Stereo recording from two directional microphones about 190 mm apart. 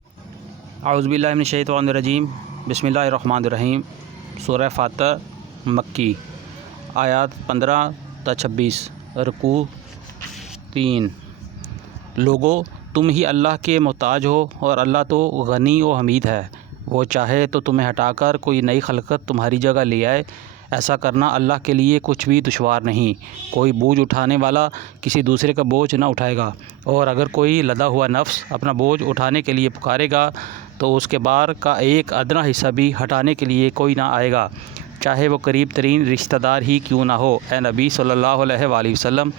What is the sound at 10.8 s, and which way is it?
Speech, 30° right (ahead or behind).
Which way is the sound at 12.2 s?
40° right (ahead or behind).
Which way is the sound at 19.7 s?
40° right (ahead or behind).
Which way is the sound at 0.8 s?
35° right (ahead or behind).